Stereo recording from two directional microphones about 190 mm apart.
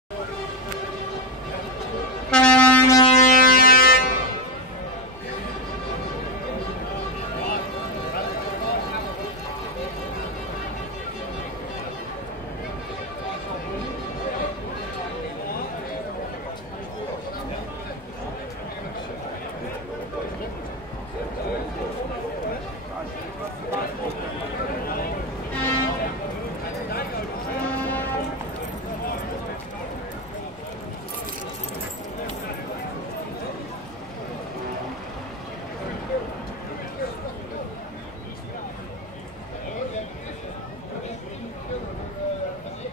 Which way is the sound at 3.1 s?
45° left (ahead or behind).